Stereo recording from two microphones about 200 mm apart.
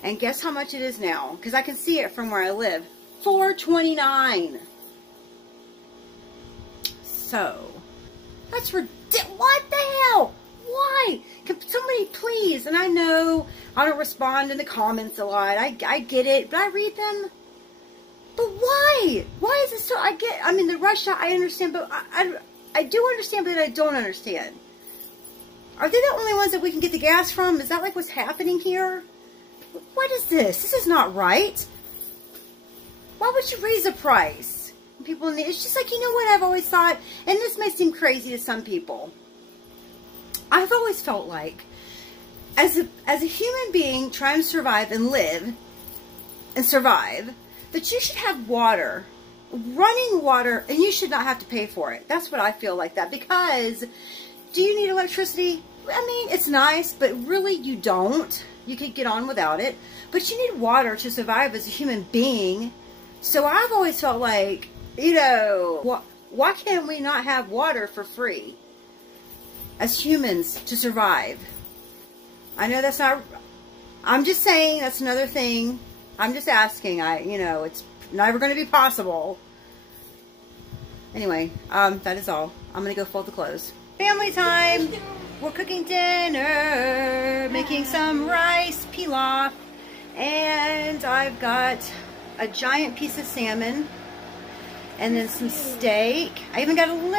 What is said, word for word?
And guess how much it is now? Because I can see it from where I live. four twenty-nine. So, that's ridiculous. What the hell? Why? Can somebody please? And I know I don't respond in the comments a lot. I, I get it. But I read them. But why? Why is it so? I get, I mean, the Russia, I understand. But I, I, I do understand, but I don't understand. Are they the only ones that we can get the gas from? Is that like what's happening here? What is this? This is not right. Why would you raise the price? People need, it's just like, you know what I've always thought, and this may seem crazy to some people. I've always felt like, as a, as a human being trying to survive and live and survive, that you should have water, running water, and you should not have to pay for it. That's what I feel like that. Because, do you need electricity? I mean, it's nice, but really you don't. You could get on without it. But you need water to survive as a human being. So I've always felt like, you know, wh why can't we not have water for free as humans to survive? I know that's not, I'm just saying that's another thing. I'm just asking. I, you know, it's never going to be possible. Anyway, um, that is all. I'm going to go fold the clothes. Family time. We're cooking dinner, making some rice pilaf, and I've got a giant piece of salmon, and then some steak. I even got a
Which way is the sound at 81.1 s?
20° left (ahead or behind).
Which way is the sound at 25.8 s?
15° left (ahead or behind).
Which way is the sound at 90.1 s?
10° left (ahead or behind).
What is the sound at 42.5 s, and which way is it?
A woman's voice, 20° left (ahead or behind).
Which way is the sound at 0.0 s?
15° left (ahead or behind).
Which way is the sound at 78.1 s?
15° left (ahead or behind).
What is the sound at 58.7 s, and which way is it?
A woman's voice, 20° left (ahead or behind).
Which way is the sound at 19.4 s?
20° left (ahead or behind).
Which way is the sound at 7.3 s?
20° left (ahead or behind).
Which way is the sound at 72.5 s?
20° left (ahead or behind).